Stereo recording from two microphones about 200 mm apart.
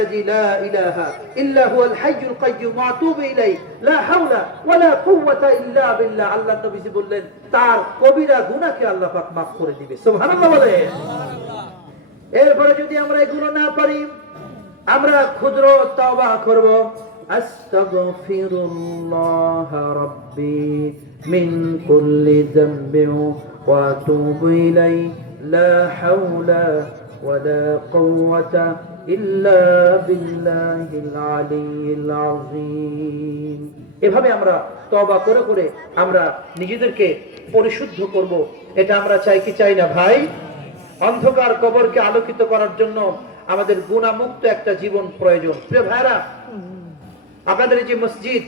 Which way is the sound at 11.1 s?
55° right (ahead or behind).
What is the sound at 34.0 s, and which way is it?
A man's voice, 65° right (ahead or behind).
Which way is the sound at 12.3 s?
65° right (ahead or behind).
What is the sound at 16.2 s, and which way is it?
Speech, 65° right (ahead or behind).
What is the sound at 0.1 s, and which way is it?
A man's voice, 60° right (ahead or behind).